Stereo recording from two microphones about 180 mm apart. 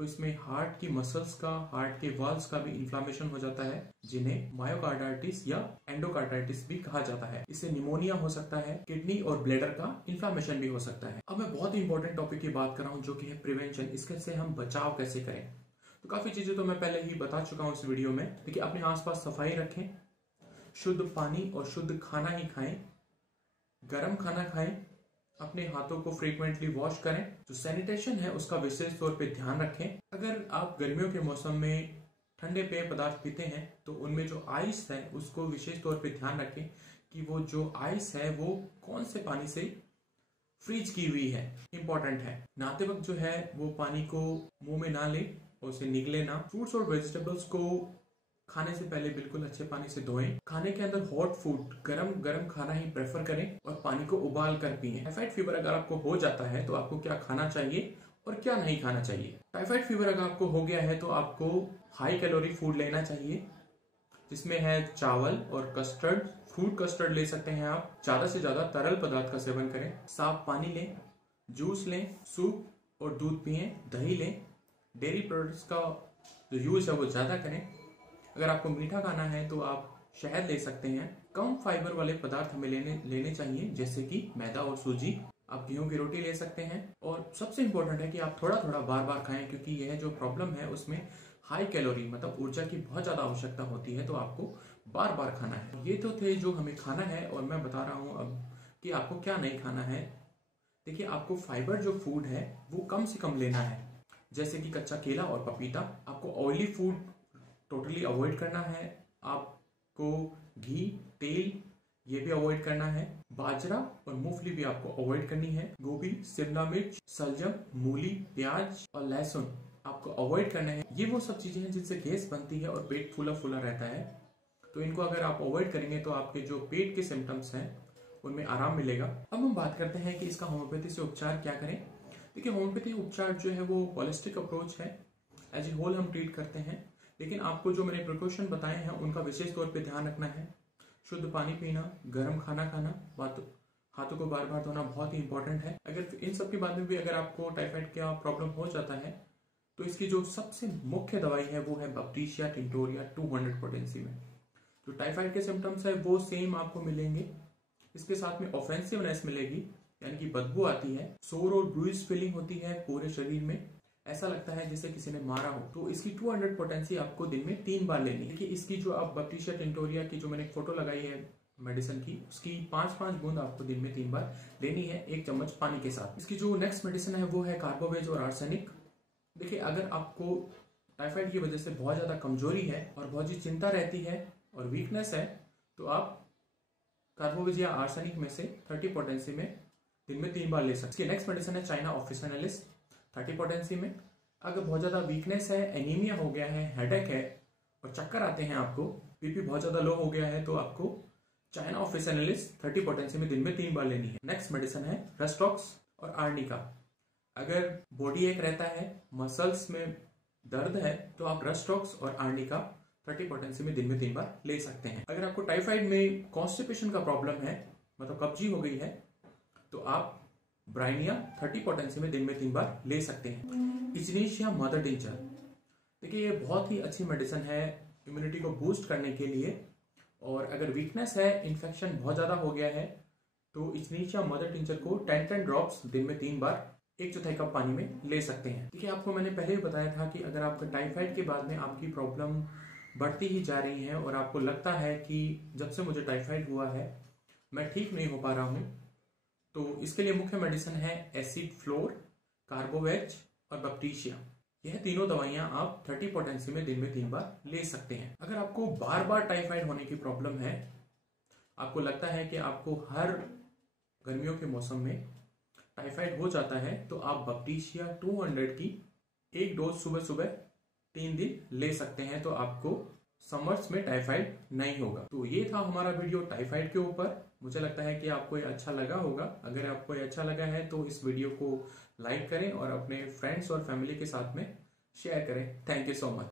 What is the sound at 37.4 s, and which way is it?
Speech, 15° left (ahead or behind).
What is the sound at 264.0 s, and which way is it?
A man's voice, 15° left (ahead or behind).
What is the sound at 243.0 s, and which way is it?
Speech, 15° left (ahead or behind).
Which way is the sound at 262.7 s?
15° left (ahead or behind).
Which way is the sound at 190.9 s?
15° left (ahead or behind).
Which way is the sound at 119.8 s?
15° left (ahead or behind).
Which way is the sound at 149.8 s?
15° left (ahead or behind).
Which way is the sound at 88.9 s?
15° left (ahead or behind).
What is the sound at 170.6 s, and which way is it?
Speech, 20° left (ahead or behind).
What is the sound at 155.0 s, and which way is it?
Speech, 15° left (ahead or behind).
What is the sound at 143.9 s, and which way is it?
Speech, 15° left (ahead or behind).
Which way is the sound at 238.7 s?
15° left (ahead or behind).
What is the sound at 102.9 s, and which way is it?
Speech, 15° left (ahead or behind).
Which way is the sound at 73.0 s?
15° left (ahead or behind).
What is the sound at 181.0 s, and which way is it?
Speech, 15° left (ahead or behind).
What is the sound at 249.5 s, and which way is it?
Speech, 15° left (ahead or behind).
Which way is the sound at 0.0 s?
15° left (ahead or behind).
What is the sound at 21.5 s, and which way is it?
Speech, 15° left (ahead or behind).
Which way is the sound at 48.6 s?
15° left (ahead or behind).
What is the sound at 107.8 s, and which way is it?
Speech, 15° left (ahead or behind).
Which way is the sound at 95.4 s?
15° left (ahead or behind).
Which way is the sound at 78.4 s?
15° left (ahead or behind).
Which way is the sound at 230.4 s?
15° left (ahead or behind).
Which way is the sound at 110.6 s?
20° left (ahead or behind).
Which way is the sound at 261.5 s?
15° left (ahead or behind).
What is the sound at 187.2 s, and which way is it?
Speech, 15° left (ahead or behind).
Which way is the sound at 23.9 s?
15° left (ahead or behind).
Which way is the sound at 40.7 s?
15° left (ahead or behind).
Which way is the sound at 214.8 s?
15° left (ahead or behind).